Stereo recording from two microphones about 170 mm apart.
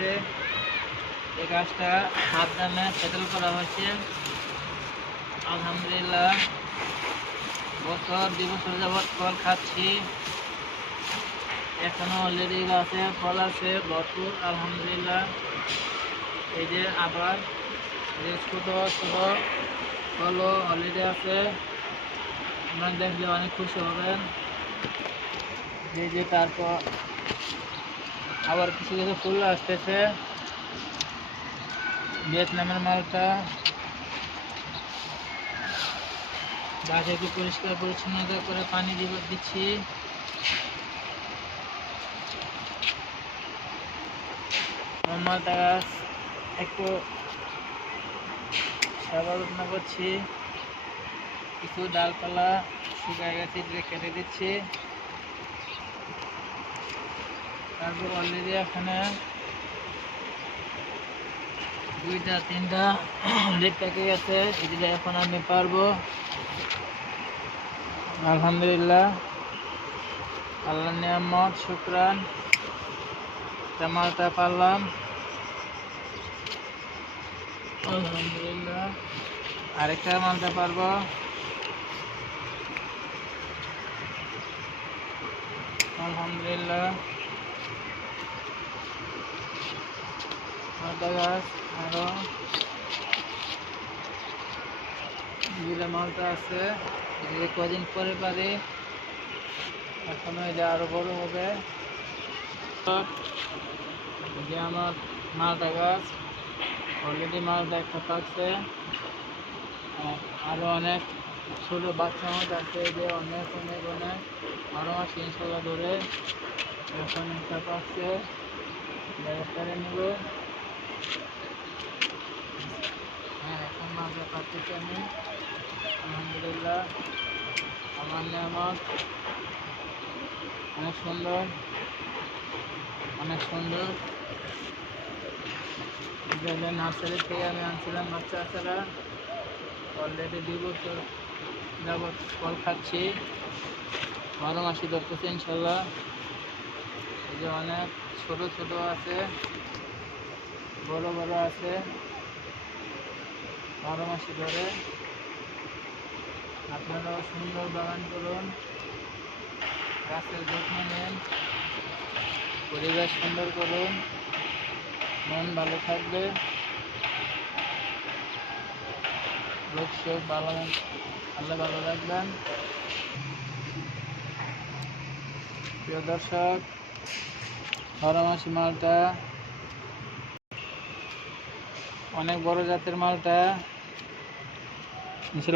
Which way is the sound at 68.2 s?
40° left (ahead or behind).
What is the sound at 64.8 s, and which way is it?
Speech, 25° left (ahead or behind).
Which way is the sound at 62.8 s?
5° left (ahead or behind).